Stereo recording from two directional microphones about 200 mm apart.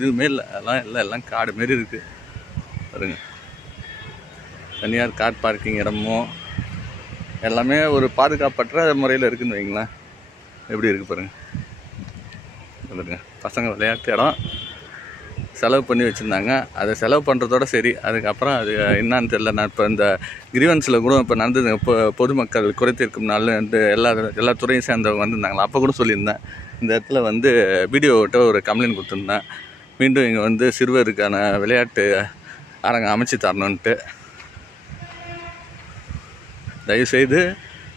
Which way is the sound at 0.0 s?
5° right (ahead or behind).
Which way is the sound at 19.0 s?
5° right (ahead or behind).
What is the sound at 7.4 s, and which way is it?
Speech, 10° right (ahead or behind).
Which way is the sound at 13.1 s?
10° right (ahead or behind).